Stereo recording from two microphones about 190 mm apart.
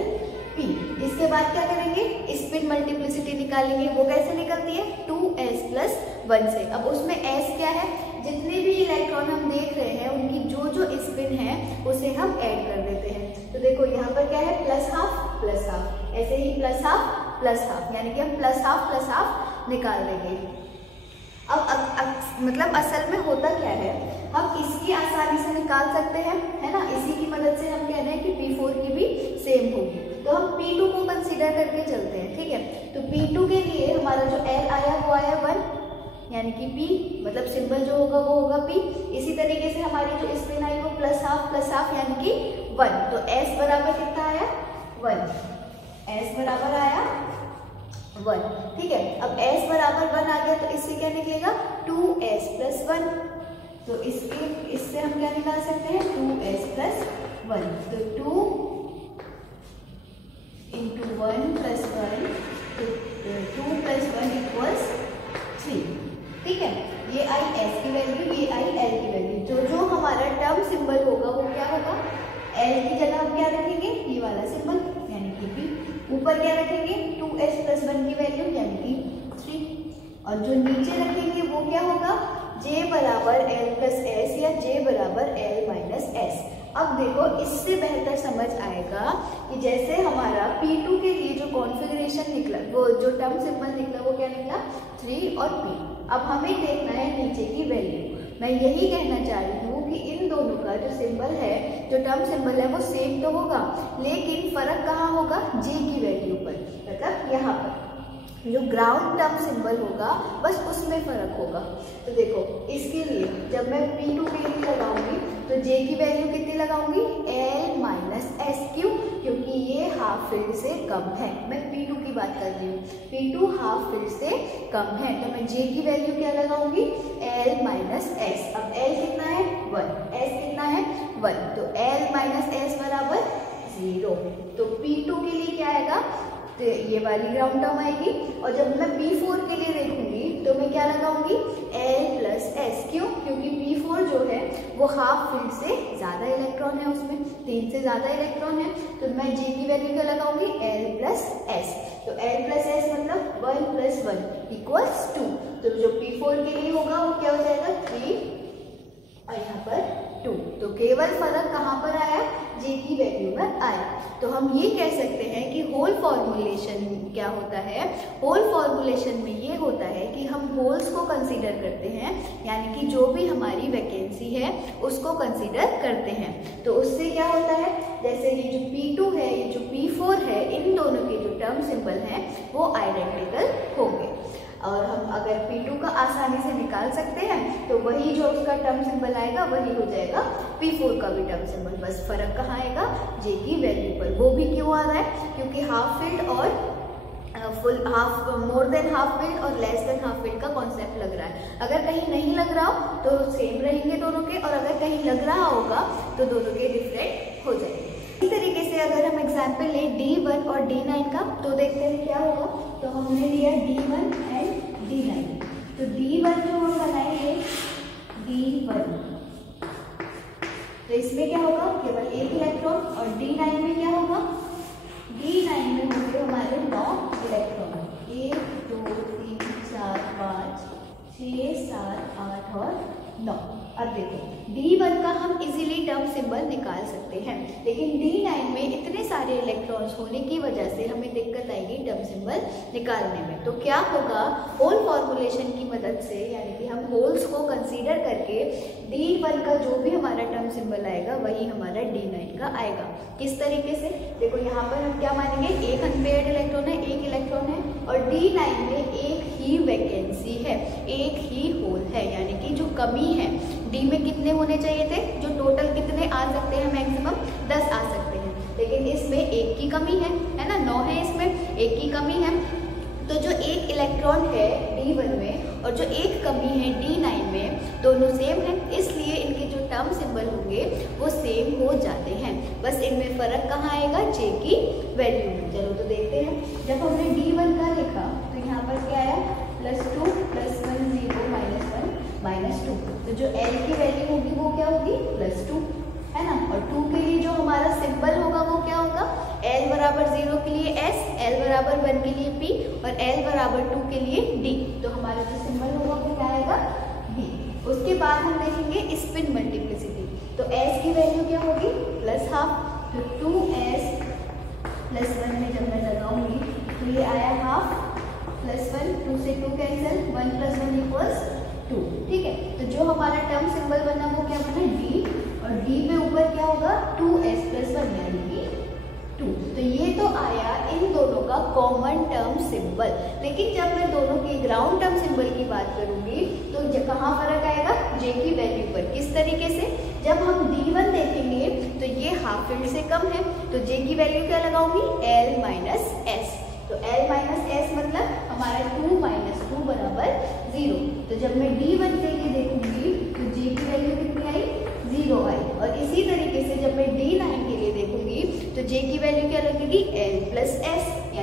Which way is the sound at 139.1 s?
15° right (ahead or behind).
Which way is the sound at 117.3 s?
15° right (ahead or behind).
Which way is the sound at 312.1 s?
Centre (ahead or behind).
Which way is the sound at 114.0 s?
Centre (ahead or behind).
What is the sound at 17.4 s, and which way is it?
A woman's voice, 15° right (ahead or behind).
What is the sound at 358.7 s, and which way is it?
A woman's voice, centre (ahead or behind).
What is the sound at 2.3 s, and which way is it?
A woman's voice, centre (ahead or behind).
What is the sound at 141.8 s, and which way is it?
A woman's voice, 15° right (ahead or behind).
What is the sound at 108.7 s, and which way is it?
A woman's voice, 15° right (ahead or behind).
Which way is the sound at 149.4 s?
20° right (ahead or behind).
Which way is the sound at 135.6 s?
20° right (ahead or behind).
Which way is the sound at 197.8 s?
Centre (ahead or behind).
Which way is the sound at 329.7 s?
Centre (ahead or behind).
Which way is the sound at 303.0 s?
Centre (ahead or behind).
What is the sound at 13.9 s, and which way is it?
A woman's voice, centre (ahead or behind).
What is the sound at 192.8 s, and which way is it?
A woman's voice, 15° right (ahead or behind).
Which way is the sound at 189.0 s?
15° right (ahead or behind).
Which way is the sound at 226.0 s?
Centre (ahead or behind).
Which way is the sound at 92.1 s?
15° right (ahead or behind).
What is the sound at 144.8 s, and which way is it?
A woman's voice, 15° right (ahead or behind).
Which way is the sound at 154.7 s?
15° right (ahead or behind).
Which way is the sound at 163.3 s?
15° right (ahead or behind).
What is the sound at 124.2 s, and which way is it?
A woman's voice, 15° right (ahead or behind).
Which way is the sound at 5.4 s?
Centre (ahead or behind).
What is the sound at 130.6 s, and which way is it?
A woman's voice, 15° right (ahead or behind).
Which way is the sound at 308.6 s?
Centre (ahead or behind).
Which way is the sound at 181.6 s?
15° right (ahead or behind).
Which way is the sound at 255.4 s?
Centre (ahead or behind).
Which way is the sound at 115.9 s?
15° right (ahead or behind).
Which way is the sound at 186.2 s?
15° right (ahead or behind).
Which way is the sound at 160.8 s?
15° right (ahead or behind).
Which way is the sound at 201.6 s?
15° right (ahead or behind).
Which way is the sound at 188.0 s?
Centre (ahead or behind).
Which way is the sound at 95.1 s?
15° right (ahead or behind).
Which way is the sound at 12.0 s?
15° right (ahead or behind).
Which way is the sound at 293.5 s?
Centre (ahead or behind).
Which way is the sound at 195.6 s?
15° right (ahead or behind).